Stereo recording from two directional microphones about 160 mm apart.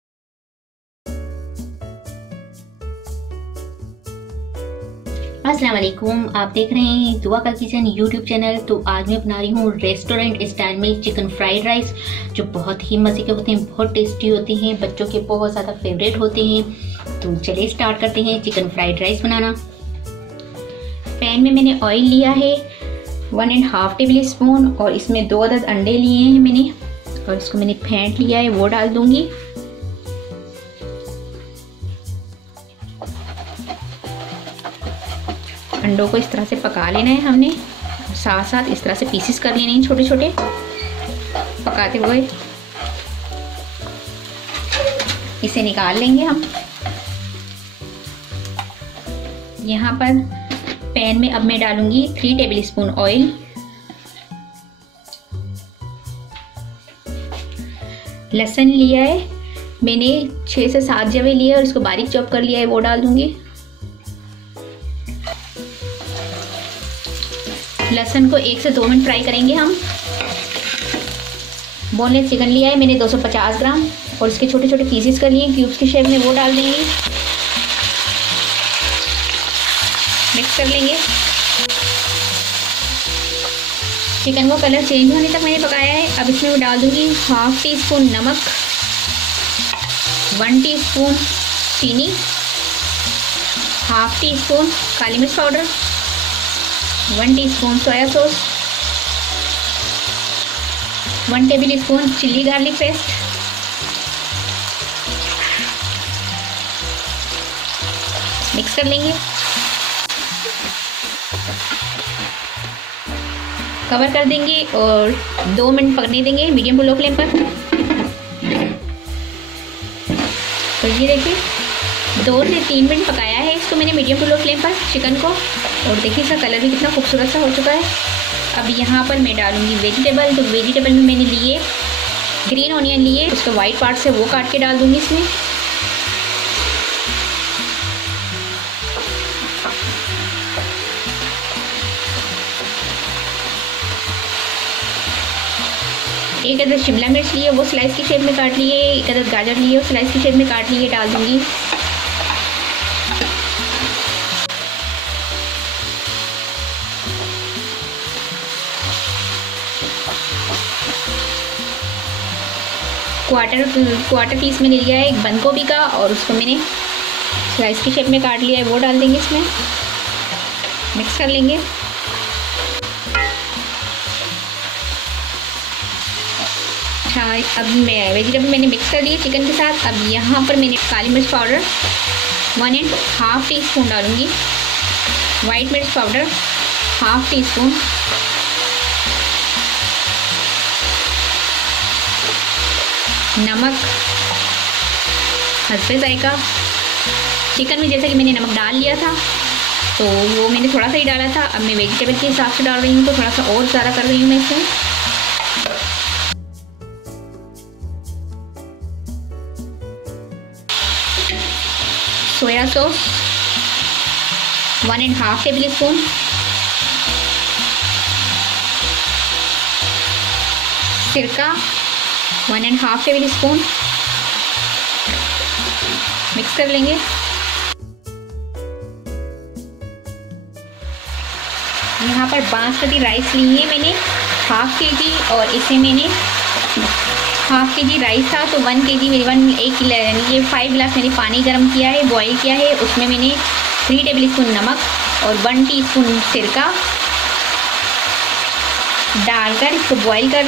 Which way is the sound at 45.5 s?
10° left (ahead or behind).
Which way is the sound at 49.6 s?
45° right (ahead or behind).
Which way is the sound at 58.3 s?
35° right (ahead or behind).